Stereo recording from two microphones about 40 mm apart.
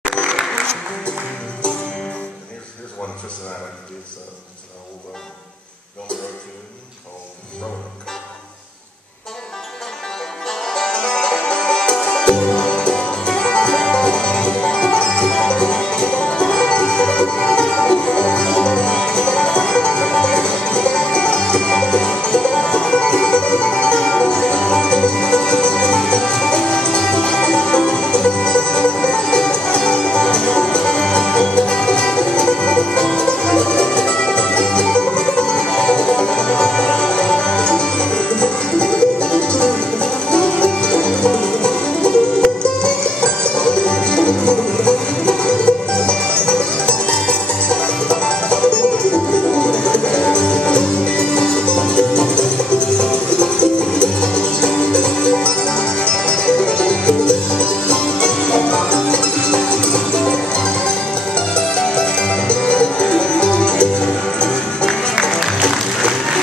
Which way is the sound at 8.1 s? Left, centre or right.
Centre.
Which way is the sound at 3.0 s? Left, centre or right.
Left.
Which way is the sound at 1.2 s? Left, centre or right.
Left.